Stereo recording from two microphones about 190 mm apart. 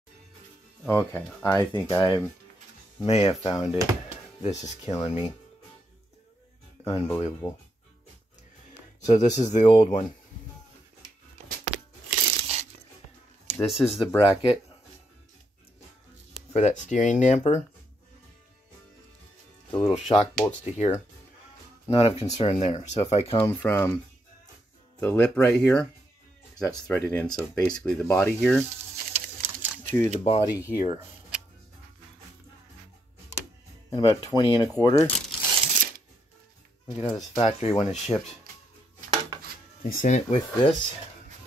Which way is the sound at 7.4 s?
15° left (ahead or behind).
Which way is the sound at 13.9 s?
25° left (ahead or behind).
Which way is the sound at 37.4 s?
35° left (ahead or behind).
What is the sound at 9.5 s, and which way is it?
Speech, 40° left (ahead or behind).